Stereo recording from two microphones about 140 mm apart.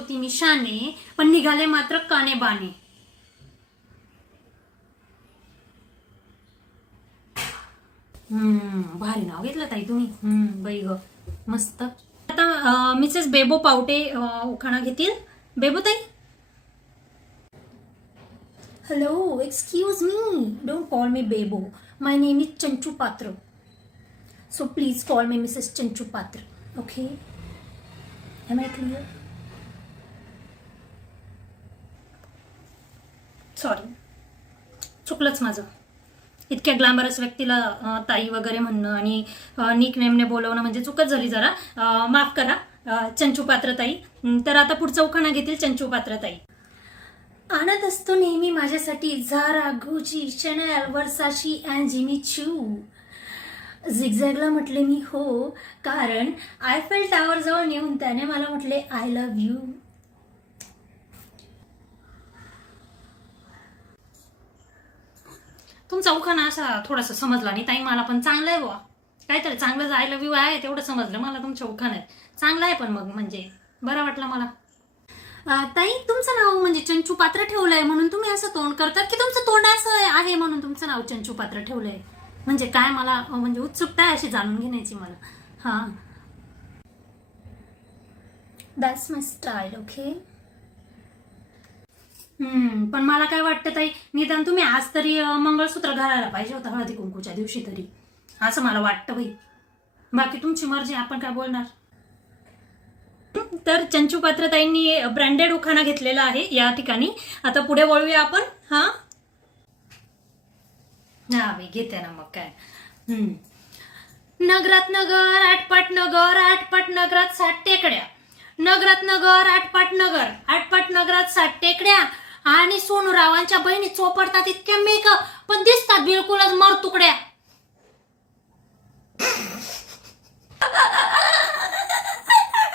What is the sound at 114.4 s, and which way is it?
A woman's voice, 10° right (ahead or behind).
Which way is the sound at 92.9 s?
20° right (ahead or behind).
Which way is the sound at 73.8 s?
5° right (ahead or behind).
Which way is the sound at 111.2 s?
10° right (ahead or behind).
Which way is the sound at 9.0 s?
10° right (ahead or behind).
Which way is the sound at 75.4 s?
15° right (ahead or behind).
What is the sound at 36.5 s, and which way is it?
A woman's voice, 5° right (ahead or behind).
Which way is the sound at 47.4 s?
15° right (ahead or behind).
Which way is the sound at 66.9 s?
10° right (ahead or behind).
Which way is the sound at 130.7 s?
20° right (ahead or behind).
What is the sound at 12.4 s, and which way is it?
A woman's voice, 5° right (ahead or behind).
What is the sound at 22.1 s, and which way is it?
A woman's voice, 20° right (ahead or behind).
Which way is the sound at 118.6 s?
5° right (ahead or behind).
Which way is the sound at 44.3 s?
5° right (ahead or behind).